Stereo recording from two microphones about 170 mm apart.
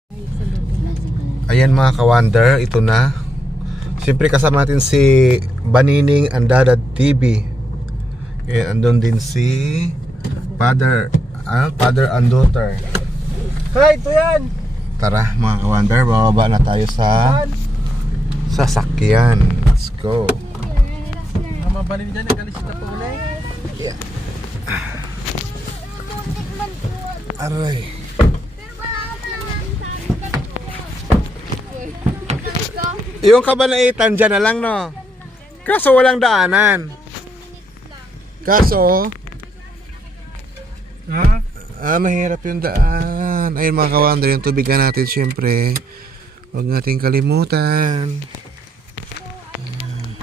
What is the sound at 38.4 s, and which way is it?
Speech, 60° right (ahead or behind).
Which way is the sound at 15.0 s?
20° right (ahead or behind).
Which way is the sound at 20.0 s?
25° right (ahead or behind).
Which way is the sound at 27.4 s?
25° right (ahead or behind).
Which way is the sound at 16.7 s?
30° right (ahead or behind).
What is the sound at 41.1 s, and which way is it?
Speech, 55° right (ahead or behind).